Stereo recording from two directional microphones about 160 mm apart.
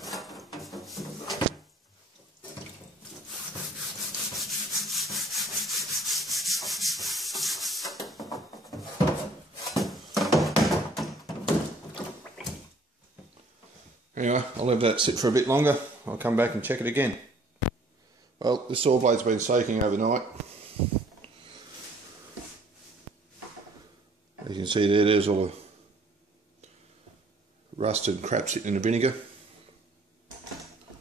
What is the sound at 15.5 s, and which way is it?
Speech, 15° right (ahead or behind).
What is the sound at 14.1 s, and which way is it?
Speech, 45° right (ahead or behind).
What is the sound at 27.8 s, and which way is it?
Speech, 40° right (ahead or behind).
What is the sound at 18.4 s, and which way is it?
Speech, 30° right (ahead or behind).